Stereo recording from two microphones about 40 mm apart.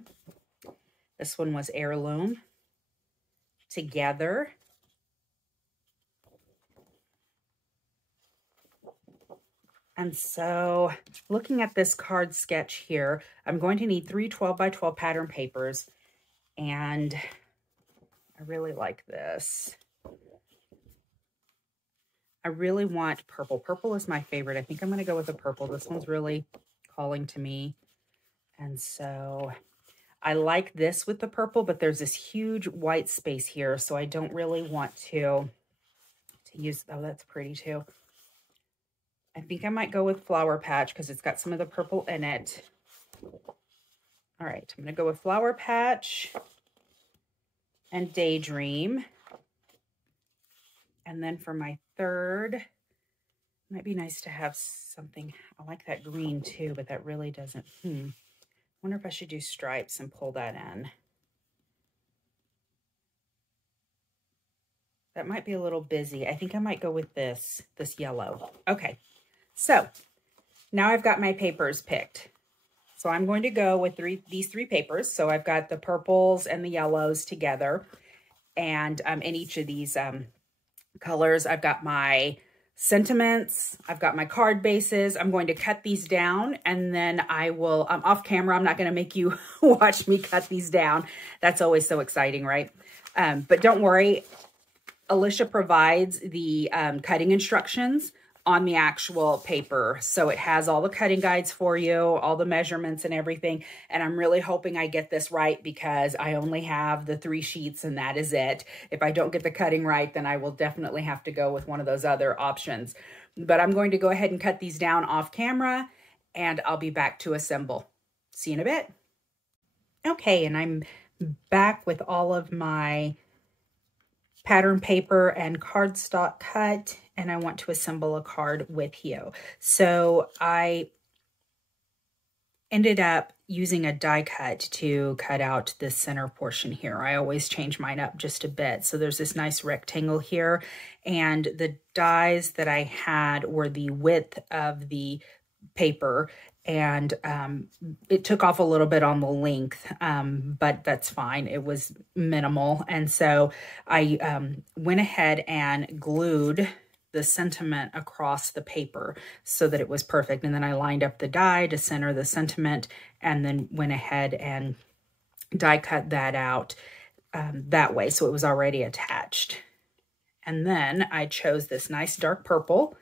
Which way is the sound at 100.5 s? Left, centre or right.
Right.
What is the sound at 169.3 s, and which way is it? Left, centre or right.
Speech, left.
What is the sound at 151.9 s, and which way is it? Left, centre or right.
Speech, centre.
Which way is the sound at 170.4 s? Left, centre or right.
Centre.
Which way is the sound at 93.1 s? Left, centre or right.
Centre.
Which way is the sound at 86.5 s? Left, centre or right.
Centre.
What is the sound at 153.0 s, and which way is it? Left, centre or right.
Speech, centre.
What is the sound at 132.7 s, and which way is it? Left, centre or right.
Speech, centre.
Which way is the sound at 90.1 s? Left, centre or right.
Right.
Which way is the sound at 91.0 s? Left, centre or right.
Centre.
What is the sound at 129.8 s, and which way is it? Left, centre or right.
Speech, centre.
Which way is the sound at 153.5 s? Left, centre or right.
Centre.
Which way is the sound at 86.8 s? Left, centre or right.
Right.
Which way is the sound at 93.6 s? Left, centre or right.
Right.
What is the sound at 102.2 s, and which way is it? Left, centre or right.
Speech, centre.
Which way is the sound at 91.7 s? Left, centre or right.
Right.